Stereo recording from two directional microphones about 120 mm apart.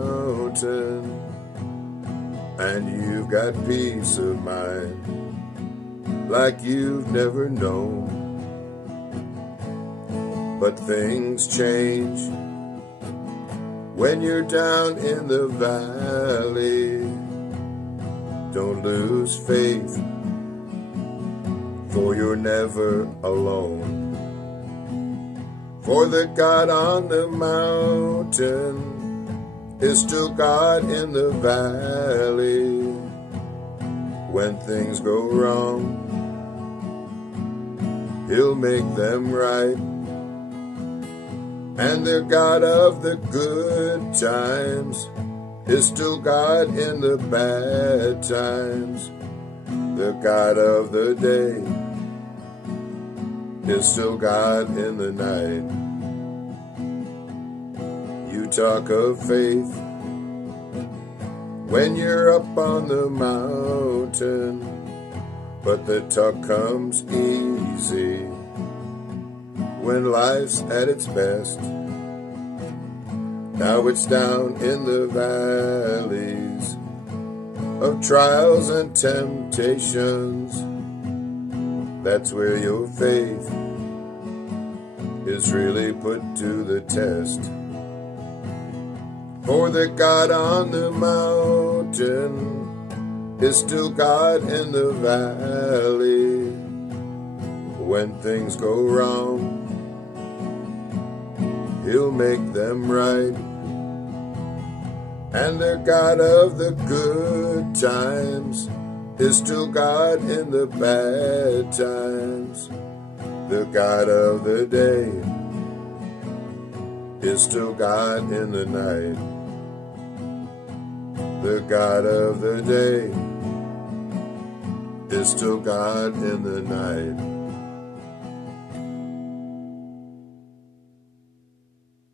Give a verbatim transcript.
mountain, and you've got peace of mind like you've never known. But things change when you're down in the valley. Don't lose faith, for you're never alone. For the God on the mountain is still God in the valley. When things go wrong, He'll make them right. And the God of the good times is still God in the bad times. The God of the day is still God in the night. You talk of faith when you're up on the mountain, but the talk comes easy when life's at its best. Now it's down in the valleys of trials and temptations. That's where your faith is really put to the test. For the God on the mountain is still God in the valley. When things go wrong, He'll make them right. And the God of the good times is still God in the bad times. The God of the day is still God in the night. The God of the day is still God in the night.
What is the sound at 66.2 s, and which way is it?
Music, 20° left (ahead or behind).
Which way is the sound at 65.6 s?
20° left (ahead or behind).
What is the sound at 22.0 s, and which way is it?
Music, 20° left (ahead or behind).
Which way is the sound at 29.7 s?
20° left (ahead or behind).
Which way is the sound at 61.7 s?
25° left (ahead or behind).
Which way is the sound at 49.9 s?
20° left (ahead or behind).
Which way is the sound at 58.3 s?
20° left (ahead or behind).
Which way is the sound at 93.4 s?
20° left (ahead or behind).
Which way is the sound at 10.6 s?
20° left (ahead or behind).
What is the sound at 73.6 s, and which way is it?
Music, 20° left (ahead or behind).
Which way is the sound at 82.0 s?
20° left (ahead or behind).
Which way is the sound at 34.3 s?
20° left (ahead or behind).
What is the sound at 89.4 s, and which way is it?
Music, 20° left (ahead or behind).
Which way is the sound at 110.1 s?
25° left (ahead or behind).